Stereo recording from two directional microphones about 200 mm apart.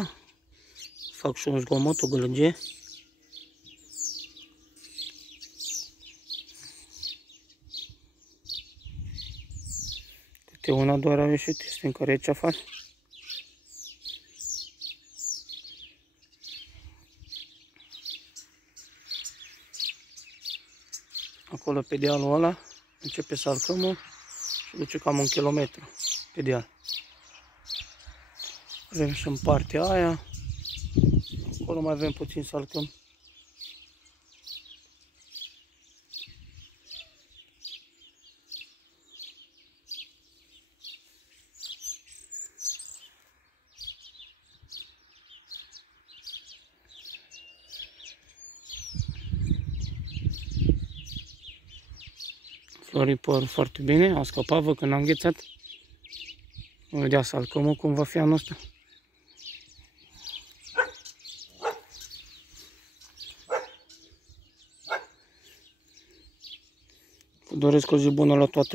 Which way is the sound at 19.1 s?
65° right (ahead or behind).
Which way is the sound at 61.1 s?
30° right (ahead or behind).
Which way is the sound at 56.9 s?
15° right (ahead or behind).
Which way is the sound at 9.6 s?
30° left (ahead or behind).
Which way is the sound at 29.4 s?
5° left (ahead or behind).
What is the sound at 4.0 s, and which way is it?
Bird, 45° left (ahead or behind).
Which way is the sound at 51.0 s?
30° right (ahead or behind).